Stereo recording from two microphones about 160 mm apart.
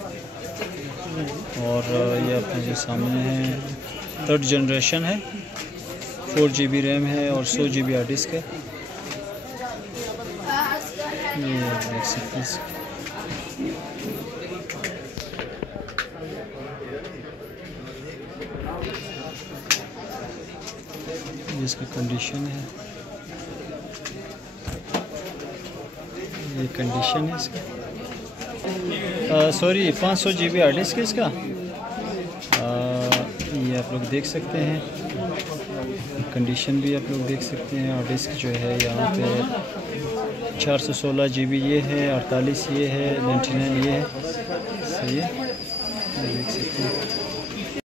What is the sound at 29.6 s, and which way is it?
A man's voice, 5° right (ahead or behind).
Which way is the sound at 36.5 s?
10° right (ahead or behind).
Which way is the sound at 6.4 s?
15° right (ahead or behind).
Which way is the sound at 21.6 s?
10° right (ahead or behind).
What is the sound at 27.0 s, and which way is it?
A man's voice, 5° right (ahead or behind).